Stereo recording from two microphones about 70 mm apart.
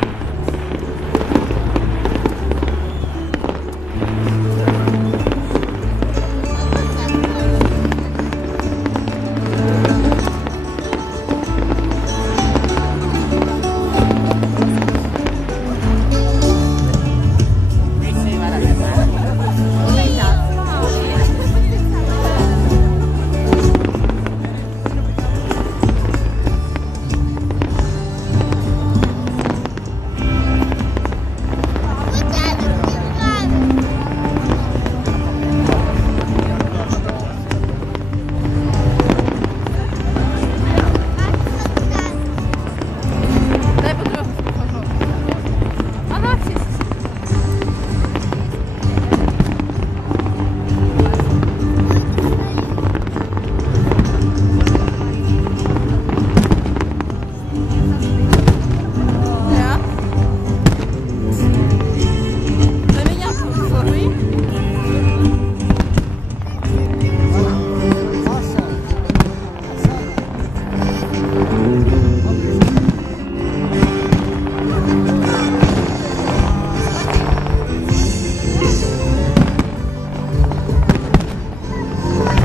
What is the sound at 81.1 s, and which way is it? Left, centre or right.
Fireworks, centre.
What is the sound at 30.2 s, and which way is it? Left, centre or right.
Music, right.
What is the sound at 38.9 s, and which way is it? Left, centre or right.
Fireworks, centre.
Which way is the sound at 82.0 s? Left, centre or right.
Right.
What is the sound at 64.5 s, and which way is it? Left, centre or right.
Music, right.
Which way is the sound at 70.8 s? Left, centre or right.
Right.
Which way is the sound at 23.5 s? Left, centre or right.
Centre.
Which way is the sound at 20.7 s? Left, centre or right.
Right.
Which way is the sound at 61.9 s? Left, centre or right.
Right.